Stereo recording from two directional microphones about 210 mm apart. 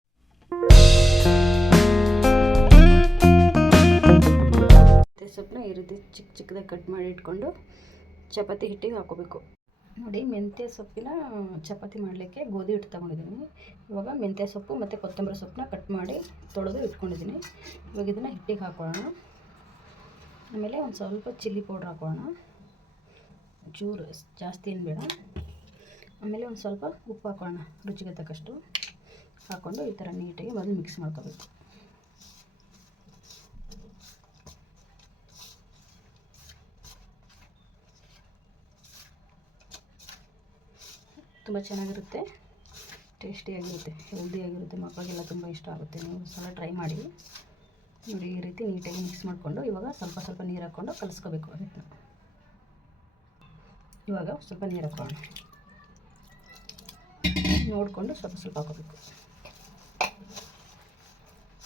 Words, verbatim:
ಸೊಪ್ಪನ್ನ ಈ ರೀತಿ ಚಿಕ್ಕ ಚಿಕ್ಕದಾಗಿ ಕಟ್ ಮಾಡಿ ಇಟ್ಕೊಂಡು ಚಪಾತಿ ಹಿಟ್ಟಿಗೆ ಹಾಕೋಬೇಕು. ನೋಡಿ ಮೆಂತ್ಯ ಸೊಪ್ಪಿನ ಚಪಾತಿ ಮಾಡಲಿಕ್ಕೆ ಗೋಧಿ ಹಿಟ್ಟು ತೊಗೊಂಡಿದ್ದೀನಿ. ಇವಾಗ ಮೆಂತ್ಯ ಸೊಪ್ಪು ಮತ್ತು ಕೊತ್ತಂಬರಿ ಸೊಪ್ಪನ್ನ ಕಟ್ ಮಾಡಿ ತೊಳೆದು ಇಟ್ಕೊಂಡಿದ್ದೀನಿ. ಇವಾಗ ಇದನ್ನು ಹಿಟ್ಟಿಗೆ ಹಾಕೊಳ್ಳೋಣ. ಆಮೇಲೆ ಒಂದು ಸ್ವಲ್ಪ ಚಿಲ್ಲಿ ಪೌಡ್ರ್ ಹಾಕೊಳ್ಳೋಣ, ಚೂರು, ಜಾಸ್ತಿ ಏನು ಬೇಡ. ಆಮೇಲೆ ಒಂದು ಸ್ವಲ್ಪ ಉಪ್ಪು ಹಾಕೊಳ್ಳೋಣ, ರುಚಿಗೆ ತಕ್ಕಷ್ಟು ಹಾಕ್ಕೊಂಡು ಈ ಥರ ನೀಟಾಗಿ ಮೊದಲು ಮಿಕ್ಸ್ ಮಾಡ್ಕೋಬೇಕು. ತುಂಬ ಚೆನ್ನಾಗಿರುತ್ತೆ, ಟೇಸ್ಟಿಯಾಗಿರುತ್ತೆ, ಹೆಲ್ದಿಯಾಗಿರುತ್ತೆ. ಮಕ್ಕಳಿಗೆಲ್ಲ ತುಂಬ ಇಷ್ಟ ಆಗುತ್ತೆ. ನೀವು ಸಲ ಟ್ರೈ ಮಾಡಿ. ನೋಡಿ ಈ ರೀತಿ ನೀಟಾಗಿ ಮಿಕ್ಸ್ ಮಾಡಿಕೊಂಡು ಇವಾಗ ಸ್ವಲ್ಪ ಸ್ವಲ್ಪ ನೀರು ಹಾಕ್ಕೊಂಡು ಕಲಿಸ್ಕೋಬೇಕು ಹಿಟ್ಟನ್ನ. ಇವಾಗ ಸ್ವಲ್ಪ ನೀರು ಹಾಕೋಣ, ನೋಡಿಕೊಂಡು ಸ್ವಲ್ಪ ಸ್ವಲ್ಪ ಹಾಕೋಬೇಕು.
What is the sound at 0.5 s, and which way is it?
Music, centre (ahead or behind).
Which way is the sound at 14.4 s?
25° right (ahead or behind).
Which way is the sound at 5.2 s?
20° right (ahead or behind).